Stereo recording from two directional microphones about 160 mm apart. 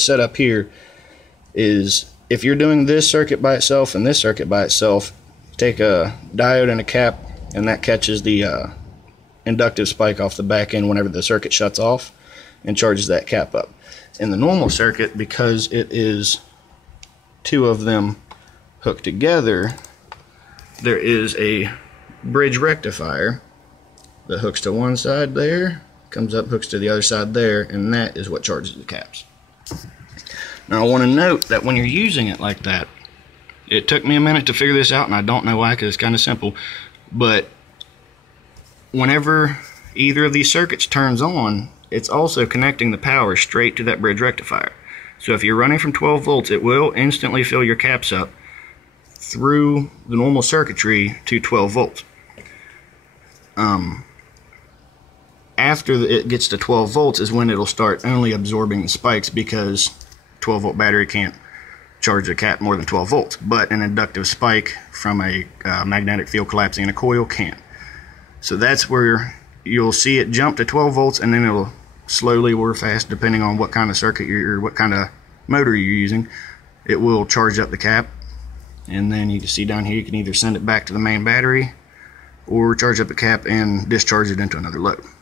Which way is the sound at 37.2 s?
20° left (ahead or behind).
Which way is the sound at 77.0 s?
10° left (ahead or behind).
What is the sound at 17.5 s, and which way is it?
Speech, 15° left (ahead or behind).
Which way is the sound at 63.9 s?
5° left (ahead or behind).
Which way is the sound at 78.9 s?
Centre (ahead or behind).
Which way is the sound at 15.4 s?
20° left (ahead or behind).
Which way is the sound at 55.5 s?
5° left (ahead or behind).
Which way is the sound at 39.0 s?
10° left (ahead or behind).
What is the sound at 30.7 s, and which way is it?
Speech, centre (ahead or behind).